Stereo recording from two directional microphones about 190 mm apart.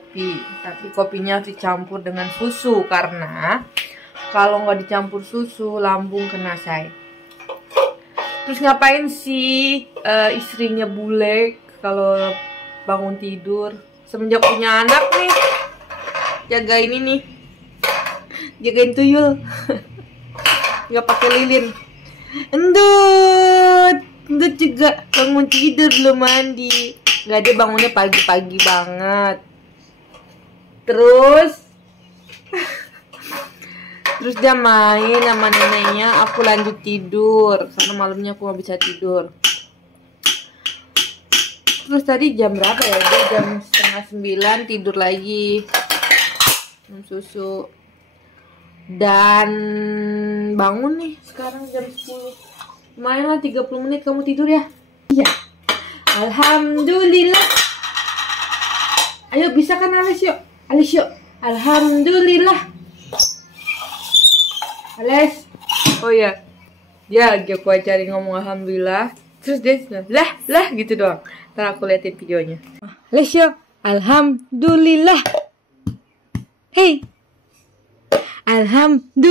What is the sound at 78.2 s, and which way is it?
Beatboxing, 45° right (ahead or behind).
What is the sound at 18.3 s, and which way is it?
Speech, 30° left (ahead or behind).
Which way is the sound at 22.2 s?
20° left (ahead or behind).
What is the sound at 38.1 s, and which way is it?
Speech, 20° left (ahead or behind).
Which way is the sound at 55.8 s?
15° left (ahead or behind).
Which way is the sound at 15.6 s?
15° right (ahead or behind).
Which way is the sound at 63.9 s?
Centre (ahead or behind).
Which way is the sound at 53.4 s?
35° left (ahead or behind).